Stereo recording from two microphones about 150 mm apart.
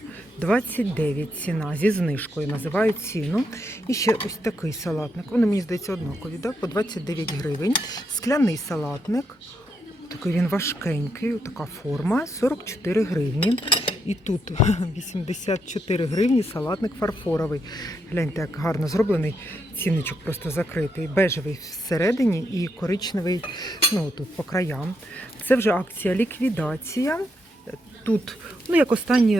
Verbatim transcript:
двадцять дев'ять ціна, зі знижкою називають ціну. І ще ось такий салатник, вони, мені здається, однакові, да? По двадцять дев'ять гривень. Скляний салатник, такий він важкенький, така форма, сорок чотири гривні. І тут вісімдесят чотири гривні салатник фарфоровий. Гляньте, як гарно зроблений, цінничок просто закритий. Бежевий всередині і коричневий, ну, тут по краям. Це вже акція ліквідація. Тут, ну, як останній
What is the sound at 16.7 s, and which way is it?
Speech, 25° left (ahead or behind).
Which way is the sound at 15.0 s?
50° left (ahead or behind).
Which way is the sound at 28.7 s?
10° right (ahead or behind).